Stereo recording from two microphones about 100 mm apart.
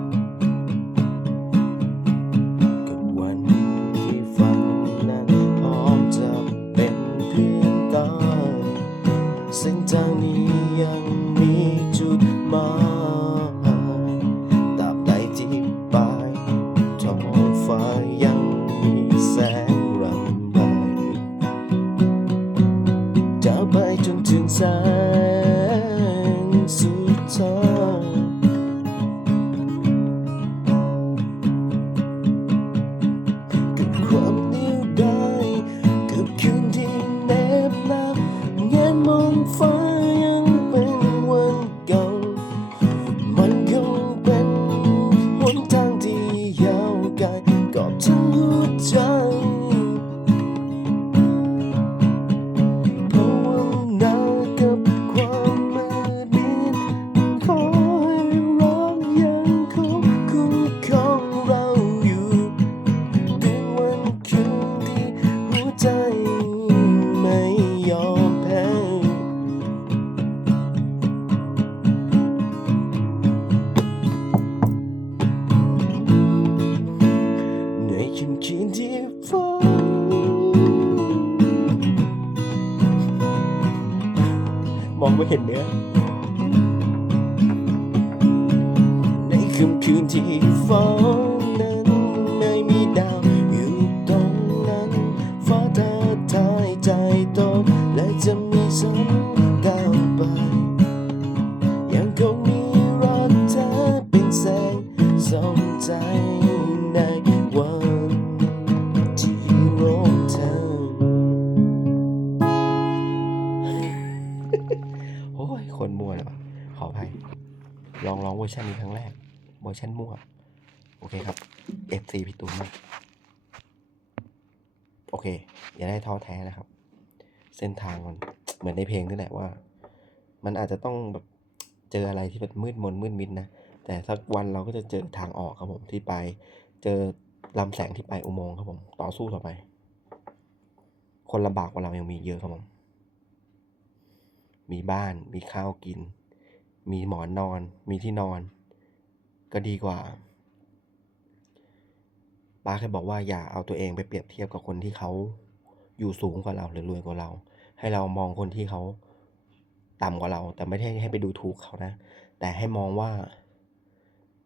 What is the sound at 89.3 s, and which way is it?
Music, 45° left (ahead or behind).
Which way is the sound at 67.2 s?
40° left (ahead or behind).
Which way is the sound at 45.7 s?
40° left (ahead or behind).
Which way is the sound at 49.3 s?
30° left (ahead or behind).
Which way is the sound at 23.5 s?
40° left (ahead or behind).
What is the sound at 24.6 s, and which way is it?
Music, 55° left (ahead or behind).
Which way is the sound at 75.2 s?
20° left (ahead or behind).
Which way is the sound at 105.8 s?
45° left (ahead or behind).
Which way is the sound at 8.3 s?
40° left (ahead or behind).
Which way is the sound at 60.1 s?
35° left (ahead or behind).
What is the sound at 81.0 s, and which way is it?
Music, 20° left (ahead or behind).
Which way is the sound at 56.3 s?
30° left (ahead or behind).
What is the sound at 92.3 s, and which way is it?
Music, 45° left (ahead or behind).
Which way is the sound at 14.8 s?
45° left (ahead or behind).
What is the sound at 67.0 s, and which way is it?
Music, 20° left (ahead or behind).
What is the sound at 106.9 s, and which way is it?
Music, 50° left (ahead or behind).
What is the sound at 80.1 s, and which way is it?
Music, 25° left (ahead or behind).